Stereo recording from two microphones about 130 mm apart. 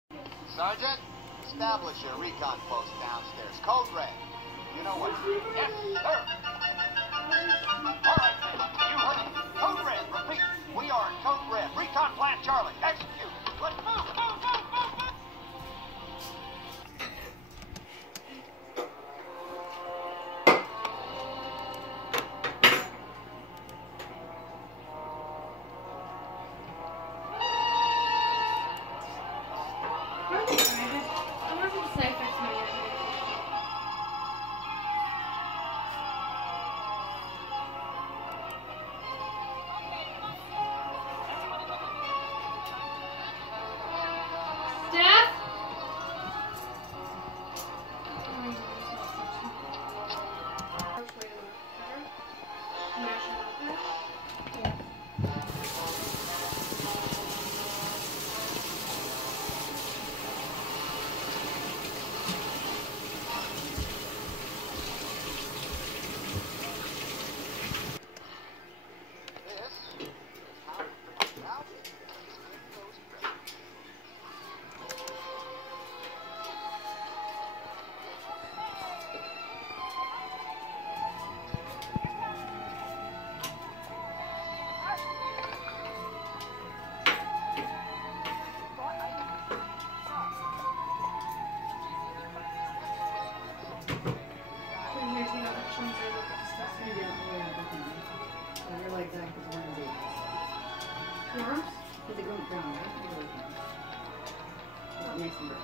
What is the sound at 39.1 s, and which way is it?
Music, 55° right (ahead or behind).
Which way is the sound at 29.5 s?
45° right (ahead or behind).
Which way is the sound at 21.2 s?
50° right (ahead or behind).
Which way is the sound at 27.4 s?
45° right (ahead or behind).